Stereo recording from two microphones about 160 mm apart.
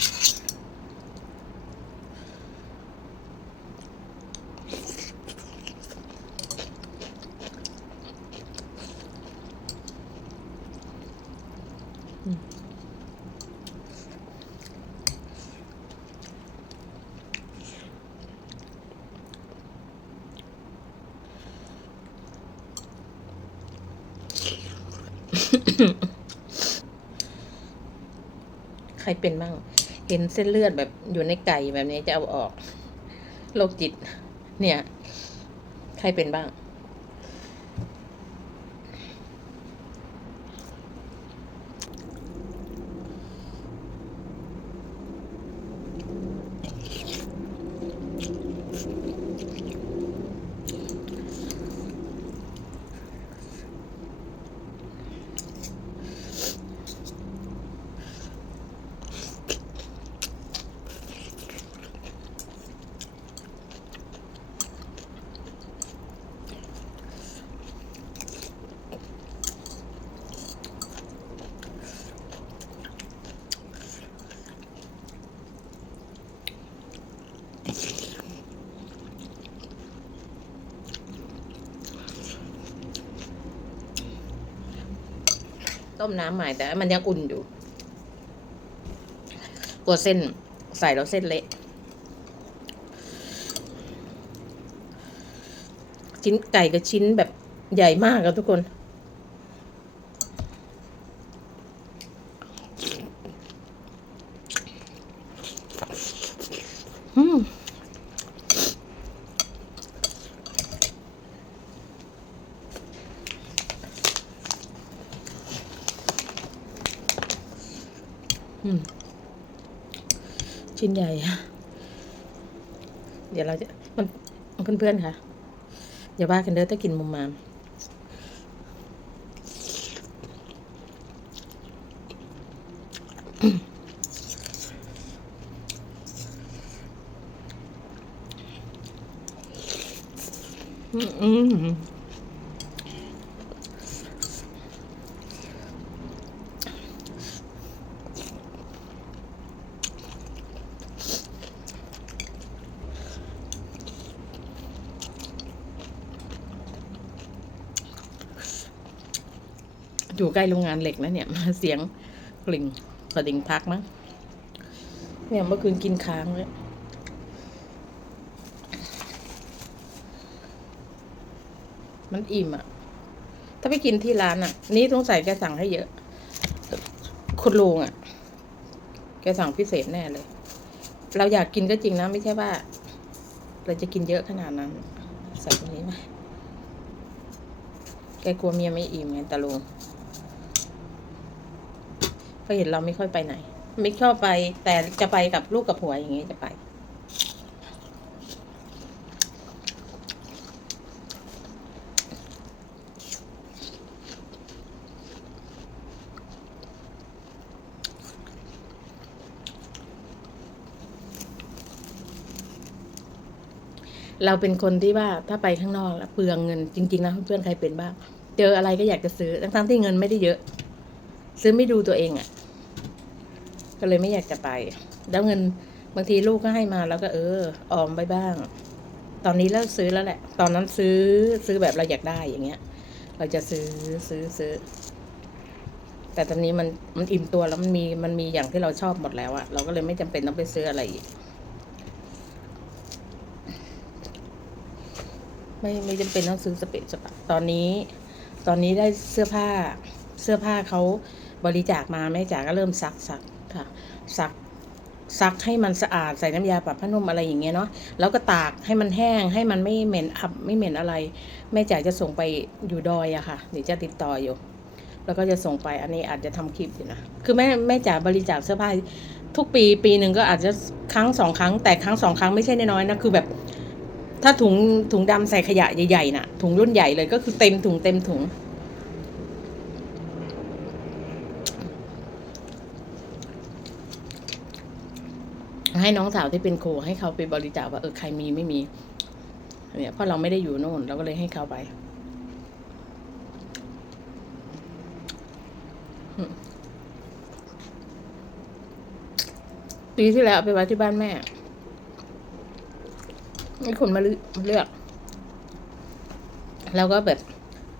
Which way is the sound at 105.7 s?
5° left (ahead or behind).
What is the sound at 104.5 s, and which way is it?
Biting, centre (ahead or behind).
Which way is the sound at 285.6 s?
5° right (ahead or behind).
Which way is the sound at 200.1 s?
Centre (ahead or behind).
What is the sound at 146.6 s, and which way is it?
Whispering, centre (ahead or behind).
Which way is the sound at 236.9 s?
Centre (ahead or behind).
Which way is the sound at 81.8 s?
5° left (ahead or behind).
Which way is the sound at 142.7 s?
Centre (ahead or behind).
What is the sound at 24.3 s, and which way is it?
Biting, 15° right (ahead or behind).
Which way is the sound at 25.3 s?
15° right (ahead or behind).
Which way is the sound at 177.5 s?
Centre (ahead or behind).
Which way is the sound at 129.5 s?
Centre (ahead or behind).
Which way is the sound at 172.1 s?
Centre (ahead or behind).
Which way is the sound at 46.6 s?
Centre (ahead or behind).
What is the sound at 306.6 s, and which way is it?
A woman's voice, centre (ahead or behind).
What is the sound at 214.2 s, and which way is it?
A woman's voice, 5° right (ahead or behind).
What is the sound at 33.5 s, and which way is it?
A woman's voice, 15° right (ahead or behind).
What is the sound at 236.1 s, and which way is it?
A woman's voice, centre (ahead or behind).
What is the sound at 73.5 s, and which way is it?
Biting, centre (ahead or behind).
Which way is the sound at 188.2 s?
Centre (ahead or behind).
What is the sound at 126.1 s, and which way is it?
A woman's voice, centre (ahead or behind).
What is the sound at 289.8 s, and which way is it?
A woman's voice, 5° right (ahead or behind).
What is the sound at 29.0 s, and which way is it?
A woman's voice, 15° right (ahead or behind).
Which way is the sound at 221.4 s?
Centre (ahead or behind).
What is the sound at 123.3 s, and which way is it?
A woman's voice, centre (ahead or behind).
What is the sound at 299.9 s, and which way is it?
A woman's voice, centre (ahead or behind).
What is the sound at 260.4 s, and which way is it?
A woman's voice, 5° right (ahead or behind).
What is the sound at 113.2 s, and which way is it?
Typing, 10° left (ahead or behind).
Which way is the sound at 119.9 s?
Centre (ahead or behind).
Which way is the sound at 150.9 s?
5° right (ahead or behind).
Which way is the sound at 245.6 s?
5° right (ahead or behind).